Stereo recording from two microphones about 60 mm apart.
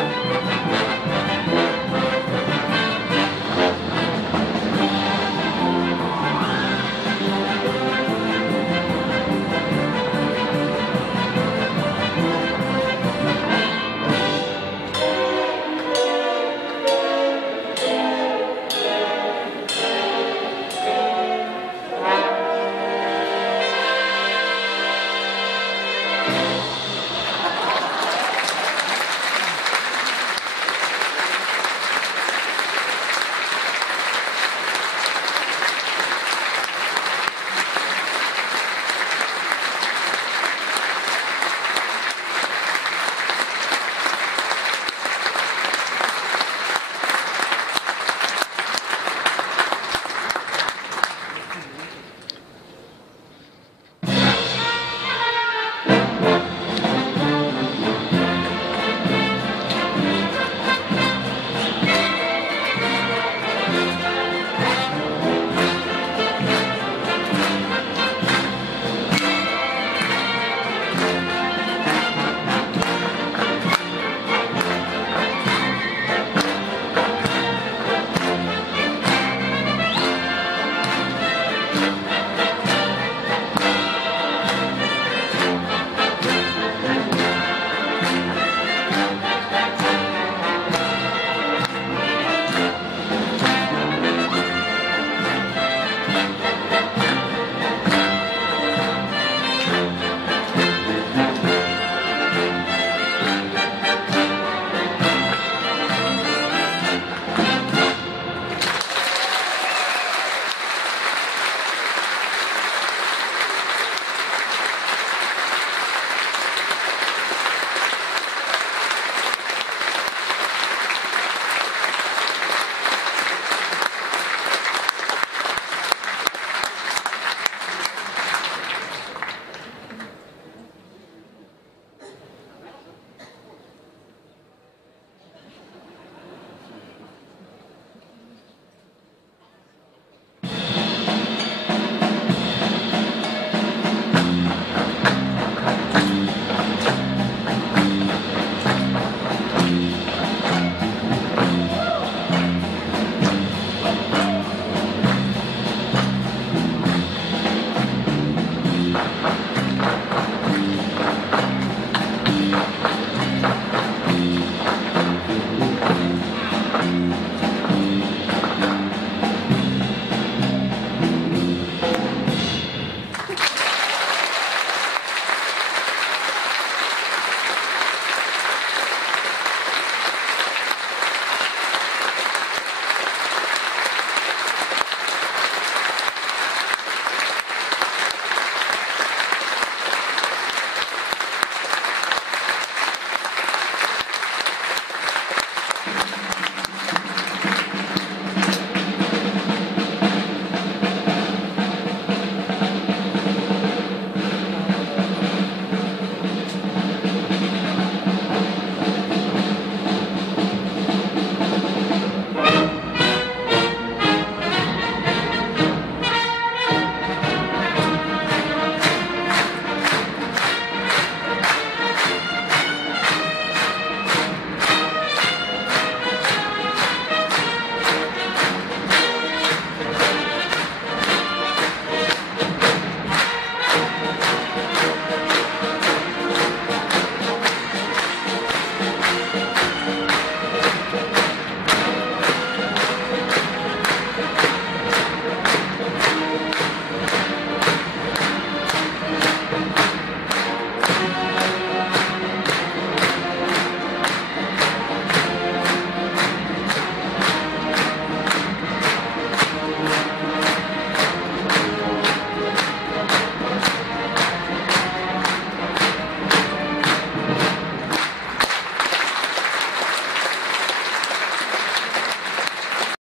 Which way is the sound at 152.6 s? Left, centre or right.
Right.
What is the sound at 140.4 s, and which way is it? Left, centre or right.
Music, right.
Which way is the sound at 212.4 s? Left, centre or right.
Right.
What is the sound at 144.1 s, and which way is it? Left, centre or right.
Music, right.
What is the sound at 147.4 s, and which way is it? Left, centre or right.
Music, right.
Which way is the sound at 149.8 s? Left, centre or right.
Right.